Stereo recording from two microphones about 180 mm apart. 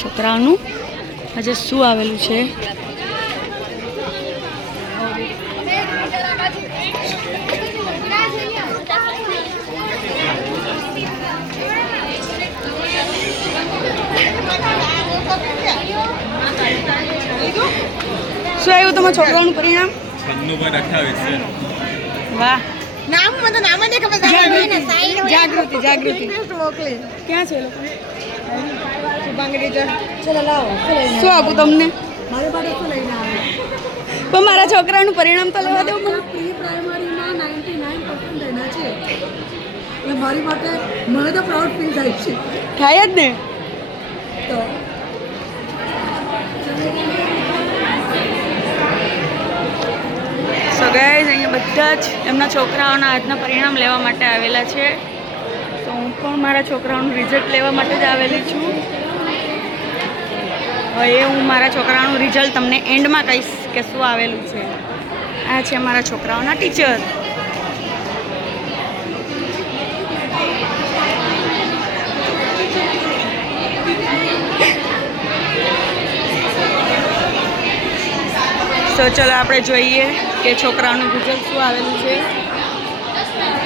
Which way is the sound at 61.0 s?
15° left (ahead or behind).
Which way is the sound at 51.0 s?
10° left (ahead or behind).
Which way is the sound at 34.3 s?
30° left (ahead or behind).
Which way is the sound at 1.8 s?
40° left (ahead or behind).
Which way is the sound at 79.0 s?
15° left (ahead or behind).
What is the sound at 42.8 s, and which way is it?
A woman's voice, 25° left (ahead or behind).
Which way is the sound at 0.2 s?
35° left (ahead or behind).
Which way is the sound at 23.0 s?
90° left.